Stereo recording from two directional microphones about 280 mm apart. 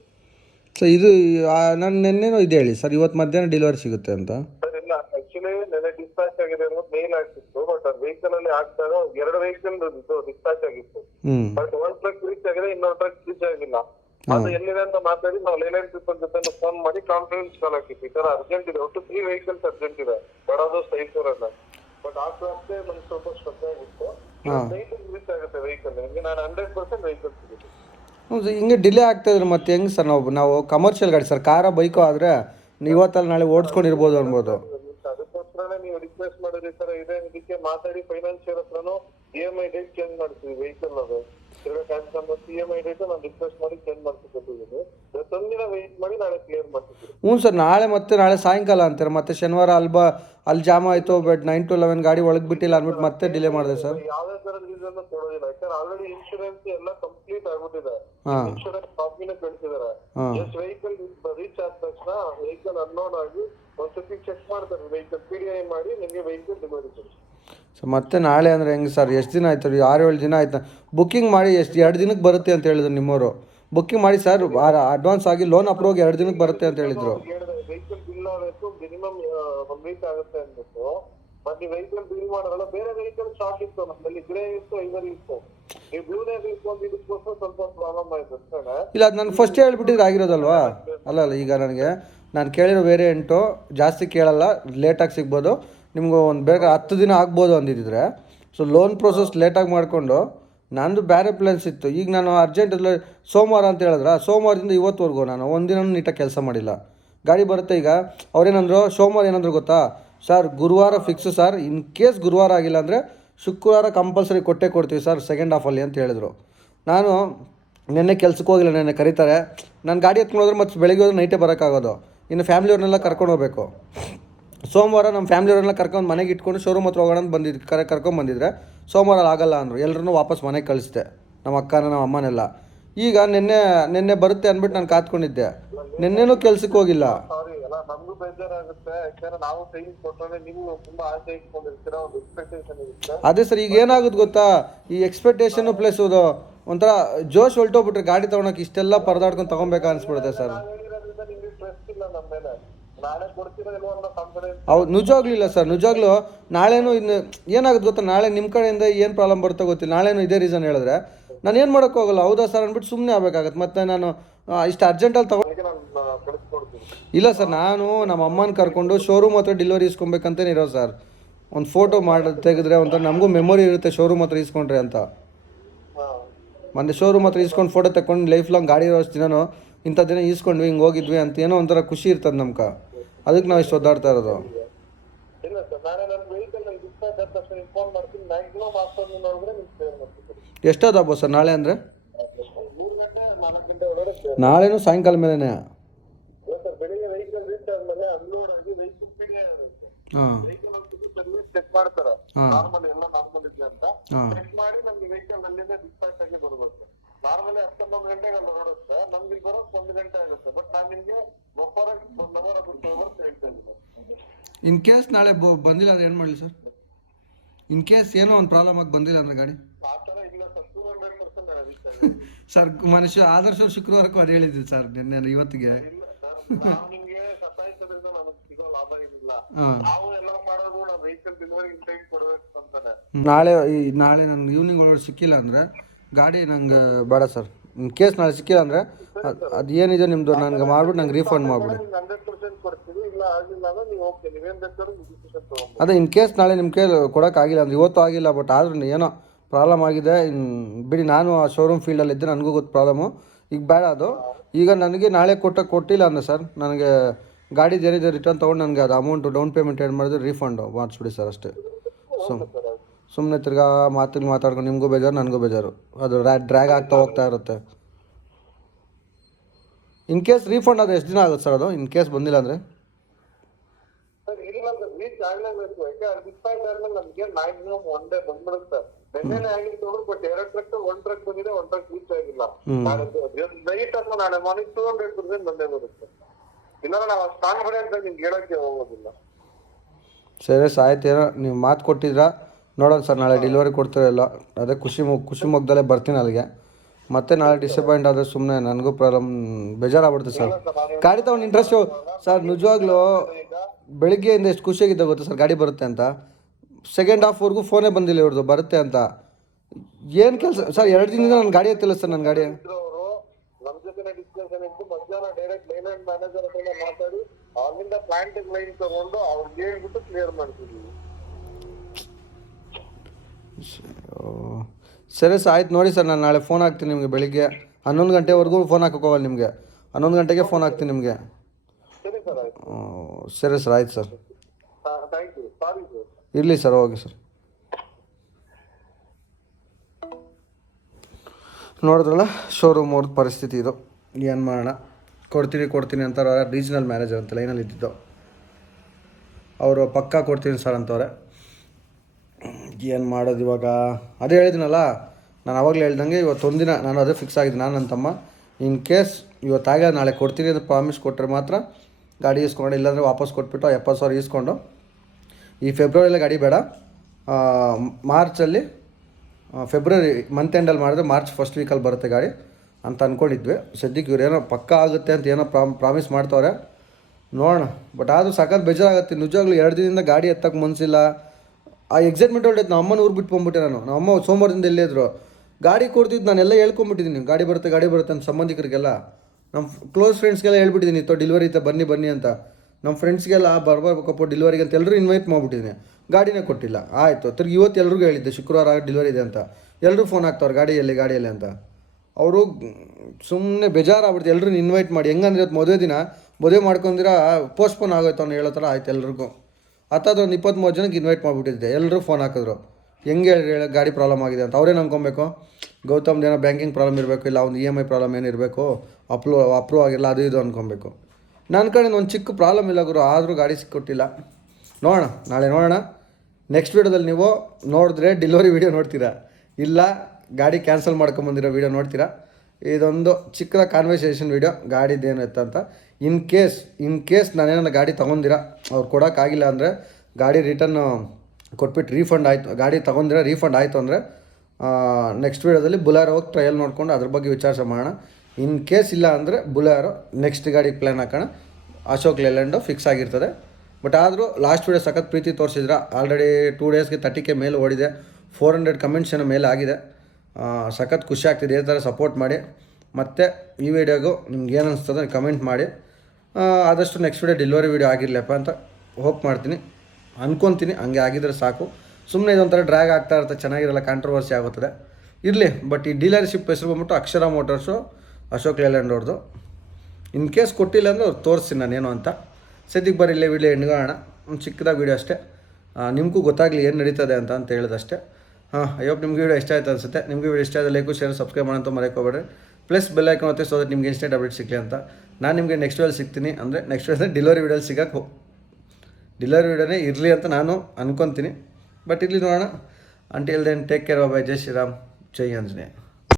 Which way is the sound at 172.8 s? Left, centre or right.
Left.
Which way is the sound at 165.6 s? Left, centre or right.
Left.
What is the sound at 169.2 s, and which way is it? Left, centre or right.
A man's voice, centre.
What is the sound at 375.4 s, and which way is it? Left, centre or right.
A man's voice, right.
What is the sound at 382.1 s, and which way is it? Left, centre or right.
Speech, centre.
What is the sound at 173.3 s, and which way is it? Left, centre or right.
A man's voice, centre.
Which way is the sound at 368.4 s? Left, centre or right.
Centre.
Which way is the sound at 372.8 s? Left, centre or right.
Centre.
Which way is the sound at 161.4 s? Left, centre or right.
Centre.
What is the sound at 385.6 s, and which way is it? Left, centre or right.
A man's voice, right.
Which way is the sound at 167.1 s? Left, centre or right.
Centre.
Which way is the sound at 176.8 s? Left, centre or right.
Centre.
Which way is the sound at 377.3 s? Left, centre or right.
Centre.